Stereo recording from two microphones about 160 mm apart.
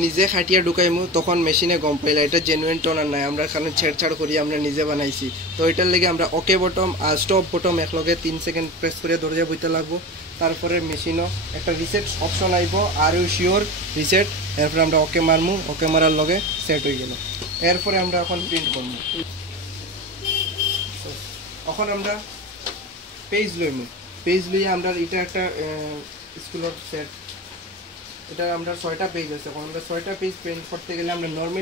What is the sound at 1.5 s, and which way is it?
Speech, 70° right (ahead or behind).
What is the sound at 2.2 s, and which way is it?
Speech, 50° right (ahead or behind).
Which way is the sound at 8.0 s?
85° right.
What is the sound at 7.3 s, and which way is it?
Speech, 45° right (ahead or behind).